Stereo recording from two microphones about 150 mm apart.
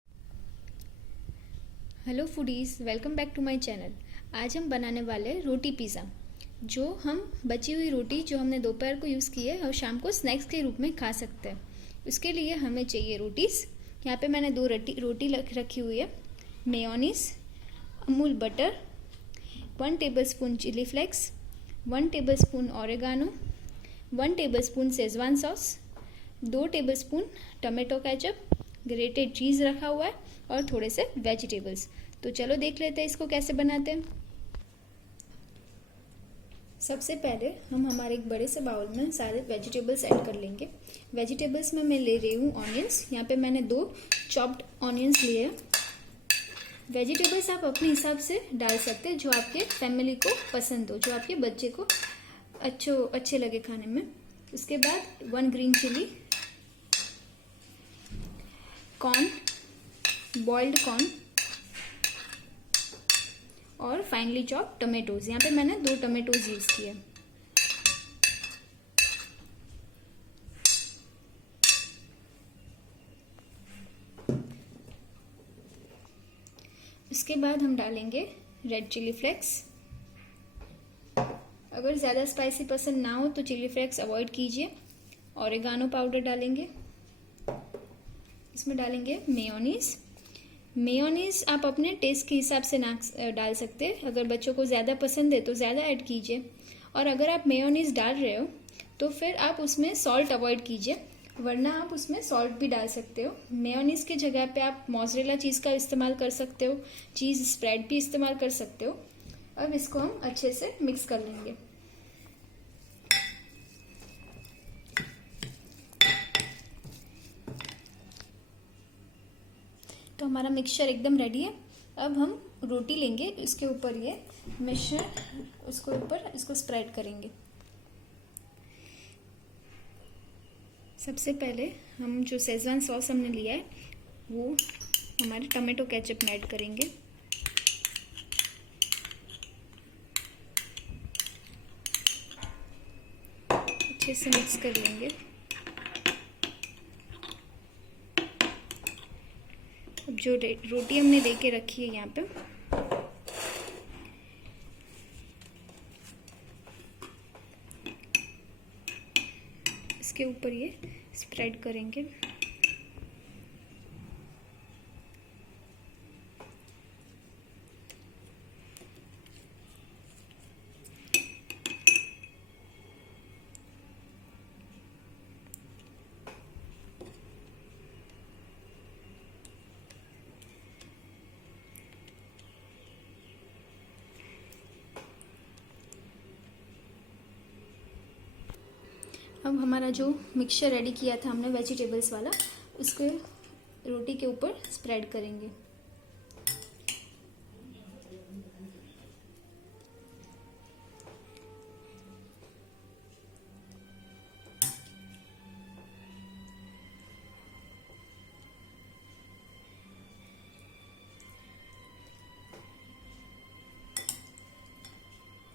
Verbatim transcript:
Hello foodies, welcome back to my channel. आज हम बनाने वाले हैं रोटी पिज़्ज़ा, जो हम बची हुई रोटी जो हमने दोपहर को यूज़ की है और शाम को स्नैक्स के रूप में खा सकते हैं। उसके लिए हमें चाहिए रोटीज़। यहाँ पे मैंने दो रोटी रोटी रखी हुई है, mayonnaise, Amul butter, one tablespoon chilli flakes, one tablespoon oregano, one tablespoon schezwan sauce, दो टेबलस्पून टमाटो केचप, ग्रेटेड चीज़ रखा हुआ है और थोड़े से वेजिटेबल्स। तो चलो देख लेते हैं इसको कैसे बनाते हैं। सबसे पहले हम हमारे एक बड़े से बाउल में सारे वेजिटेबल्स ऐड कर लेंगे। वेजिटेबल्स में मैं ले रही हूँ ऑनियंस। यहाँ पे मैंने दो चॉप्ड ऑनियंस लिए हैं। वेजिटेबल्स आप अपने हिसाब से डाल सकते हैं, जो आपके फैमिली को पसंद हो, जो आपके बच्चे को अच्छो अच्छे लगे खाने में। उसके बाद one green chilli, corn, boiled corn और फाइनली चॉप टमेटोज। यहाँ पे मैंने दो टमेटोज यूज किए। उसके बाद हम डालेंगे रेड चिली फ्लेक्स। अगर ज़्यादा स्पाइसी पसंद ना हो तो चिली फ्लेक्स अवॉइड कीजिए। ऑरेगानो पाउडर डालेंगे। इसमें डालेंगे मेयोनीज़। मेयोनीज़ आप अपने टेस्ट के हिसाब से ना डाल सकते हैं। अगर बच्चों को ज़्यादा पसंद है तो ज़्यादा ऐड कीजिए, और अगर आप मेयोनीज़ डाल रहे हो तो फिर आप उसमें सॉल्ट अवॉइड कीजिए, वरना आप उसमें सॉल्ट भी डाल सकते हो। मेयोनीज़ की जगह पे आप मोज़रेला चीज़ का इस्तेमाल कर सकते हो, चीज़ स्प्रेड भी इस्तेमाल कर सकते हो। अब इसको हम अच्छे से मिक्स कर लेंगे। तो हमारा मिक्सचर एकदम रेडी है। अब हम रोटी लेंगे, इसके ऊपर ये मिक्सचर उसको ऊपर इसको स्प्रेड करेंगे। सबसे पहले हम जो शेज़वान सॉस हमने लिया है वो हमारे टमाटो केचप में ऐड करेंगे। अच्छे से मिक्स कर लेंगे। अब जो रोटी हमने लेके रखी है यहाँ पे, इसके ऊपर ये स्प्रेड करेंगे। अब हमारा जो मिक्सचर रेडी किया था हमने वेजिटेबल्स वाला, उसको रोटी के ऊपर स्प्रेड करेंगे।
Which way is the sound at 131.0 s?
55° right (ahead or behind).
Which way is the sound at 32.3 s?
30° right (ahead or behind).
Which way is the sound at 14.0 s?
30° right (ahead or behind).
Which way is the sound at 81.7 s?
45° left (ahead or behind).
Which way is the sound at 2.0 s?
30° right (ahead or behind).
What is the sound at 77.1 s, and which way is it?
A woman's voice, 50° left (ahead or behind).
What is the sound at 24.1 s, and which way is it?
A woman's voice, 20° right (ahead or behind).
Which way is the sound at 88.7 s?
50° left (ahead or behind).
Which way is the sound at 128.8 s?
55° right (ahead or behind).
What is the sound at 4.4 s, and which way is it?
A woman's voice, 20° right (ahead or behind).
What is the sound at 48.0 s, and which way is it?
Cutlery, 40° left (ahead or behind).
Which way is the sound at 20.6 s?
35° right (ahead or behind).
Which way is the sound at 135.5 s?
60° right (ahead or behind).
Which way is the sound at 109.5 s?
55° left (ahead or behind).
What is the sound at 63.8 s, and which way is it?
Cutlery, 40° left (ahead or behind).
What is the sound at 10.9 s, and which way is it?
A woman's voice, 30° right (ahead or behind).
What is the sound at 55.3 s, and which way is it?
Cutlery, 40° left (ahead or behind).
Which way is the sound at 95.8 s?
45° left (ahead or behind).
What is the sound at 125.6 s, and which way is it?
A woman's voice, 40° left (ahead or behind).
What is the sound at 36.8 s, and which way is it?
A woman's voice, 50° left (ahead or behind).